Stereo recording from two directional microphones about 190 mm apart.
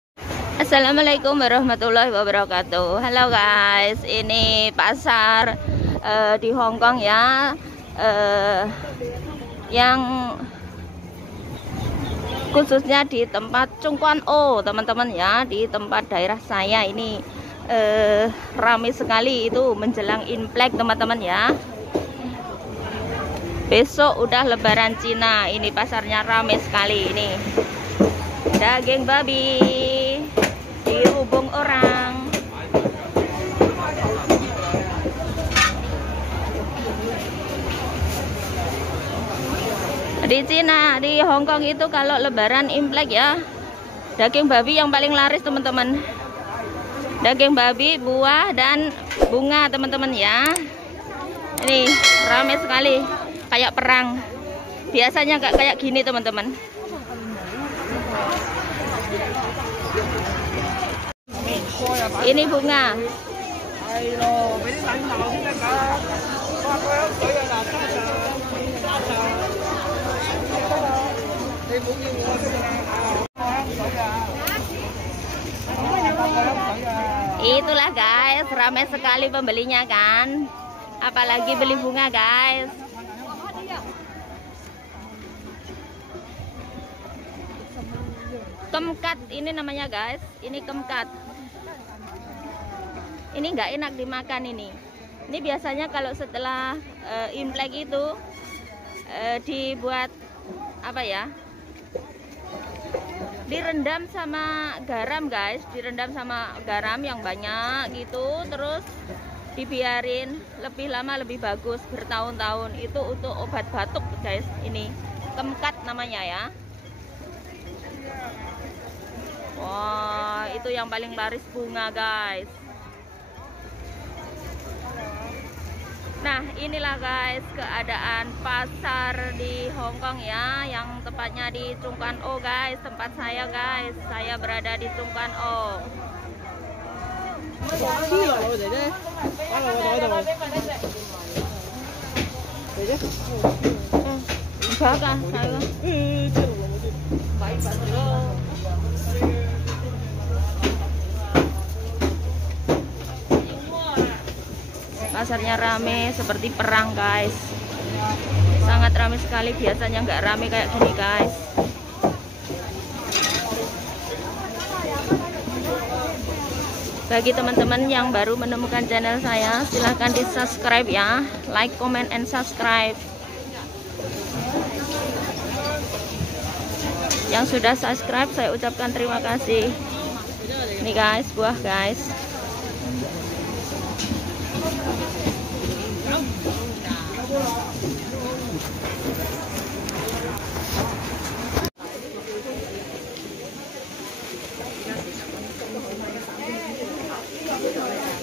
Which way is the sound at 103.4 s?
Centre (ahead or behind).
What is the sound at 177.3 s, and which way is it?
Speech, centre (ahead or behind).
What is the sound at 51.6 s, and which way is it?
A woman's voice, centre (ahead or behind).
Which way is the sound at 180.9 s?
5° right (ahead or behind).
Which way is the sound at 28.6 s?
10° left (ahead or behind).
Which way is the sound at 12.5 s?
5° left (ahead or behind).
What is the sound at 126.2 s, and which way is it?
Speech, 5° right (ahead or behind).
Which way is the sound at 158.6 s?
Centre (ahead or behind).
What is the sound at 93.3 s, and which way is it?
Speech, 5° right (ahead or behind).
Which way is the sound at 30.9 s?
10° left (ahead or behind).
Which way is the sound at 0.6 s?
Centre (ahead or behind).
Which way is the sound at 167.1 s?
5° left (ahead or behind).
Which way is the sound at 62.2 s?
5° left (ahead or behind).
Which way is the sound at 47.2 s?
10° left (ahead or behind).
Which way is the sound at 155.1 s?
5° left (ahead or behind).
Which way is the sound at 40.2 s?
10° left (ahead or behind).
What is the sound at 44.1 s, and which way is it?
A woman's voice, 10° left (ahead or behind).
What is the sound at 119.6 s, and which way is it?
Speech, centre (ahead or behind).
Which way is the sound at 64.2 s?
10° right (ahead or behind).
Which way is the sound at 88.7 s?
Centre (ahead or behind).